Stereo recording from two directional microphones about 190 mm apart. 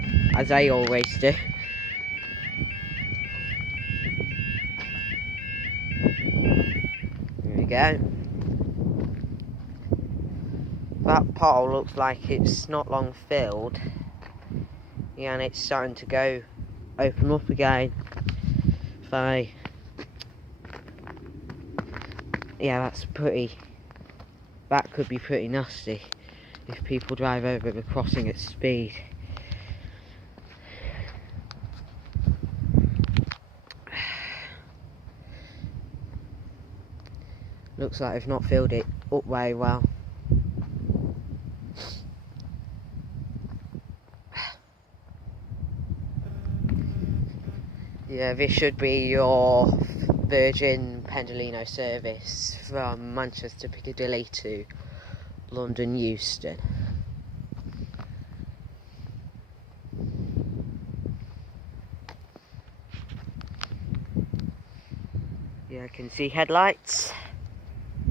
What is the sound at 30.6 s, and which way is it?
Sniff, 5° left (ahead or behind).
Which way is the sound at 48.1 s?
15° right (ahead or behind).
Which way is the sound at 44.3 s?
20° right (ahead or behind).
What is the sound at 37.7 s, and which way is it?
Speech, 20° right (ahead or behind).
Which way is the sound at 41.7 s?
20° right (ahead or behind).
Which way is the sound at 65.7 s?
Centre (ahead or behind).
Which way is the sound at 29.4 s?
10° right (ahead or behind).